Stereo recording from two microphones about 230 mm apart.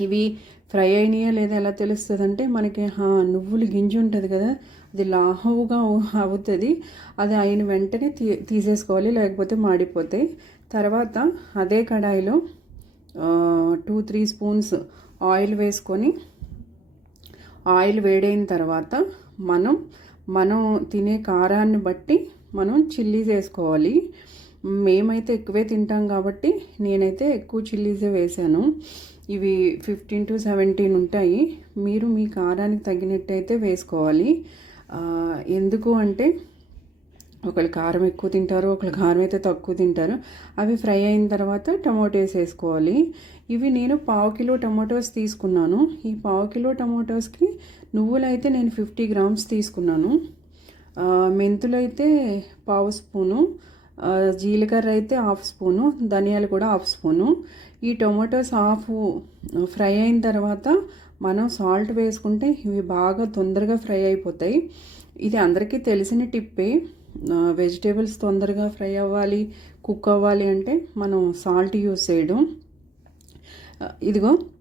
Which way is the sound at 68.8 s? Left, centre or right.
Right.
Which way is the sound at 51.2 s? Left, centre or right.
Right.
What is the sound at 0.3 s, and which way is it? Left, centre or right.
Speech, right.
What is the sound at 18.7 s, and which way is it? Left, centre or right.
A woman's voice, right.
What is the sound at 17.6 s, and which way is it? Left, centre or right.
Speech, right.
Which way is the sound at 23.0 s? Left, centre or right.
Right.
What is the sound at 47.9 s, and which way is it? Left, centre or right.
Speech, right.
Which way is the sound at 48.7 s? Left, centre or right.
Right.